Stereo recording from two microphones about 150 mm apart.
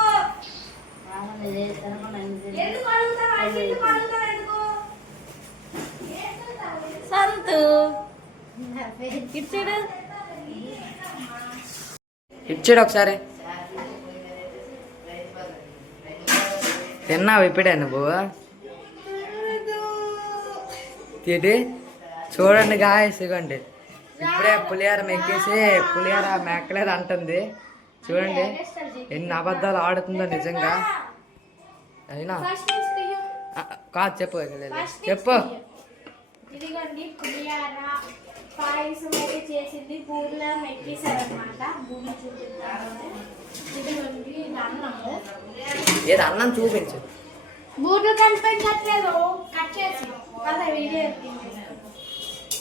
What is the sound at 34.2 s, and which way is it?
A woman's voice, 10° right (ahead or behind).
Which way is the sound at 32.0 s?
10° left (ahead or behind).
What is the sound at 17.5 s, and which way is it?
Speech, 5° right (ahead or behind).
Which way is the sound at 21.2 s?
10° right (ahead or behind).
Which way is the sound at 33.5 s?
Centre (ahead or behind).